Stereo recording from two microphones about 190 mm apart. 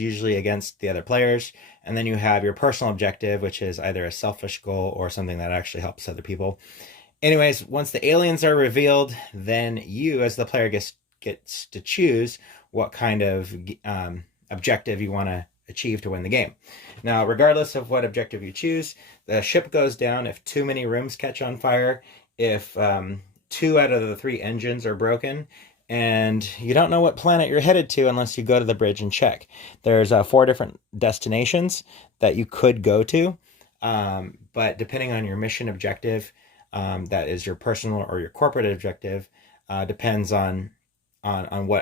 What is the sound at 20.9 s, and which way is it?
Speech, 55° left (ahead or behind).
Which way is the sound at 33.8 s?
50° left (ahead or behind).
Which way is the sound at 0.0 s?
45° left (ahead or behind).